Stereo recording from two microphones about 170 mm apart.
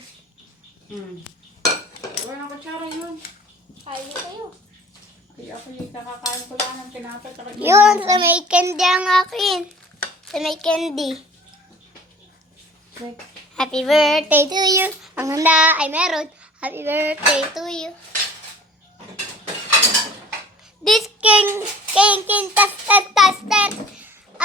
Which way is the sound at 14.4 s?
25° right (ahead or behind).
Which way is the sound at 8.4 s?
5° right (ahead or behind).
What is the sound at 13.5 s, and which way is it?
Child singing, 5° left (ahead or behind).